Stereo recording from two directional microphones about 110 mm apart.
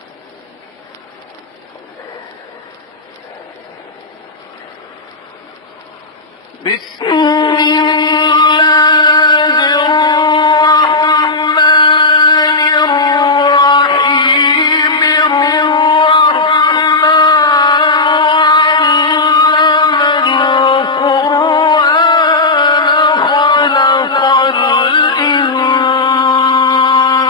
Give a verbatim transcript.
بسم الله الرحمن الرحيم الرحمن علم القرآن خلق الإنسان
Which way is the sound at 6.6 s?
45° left (ahead or behind).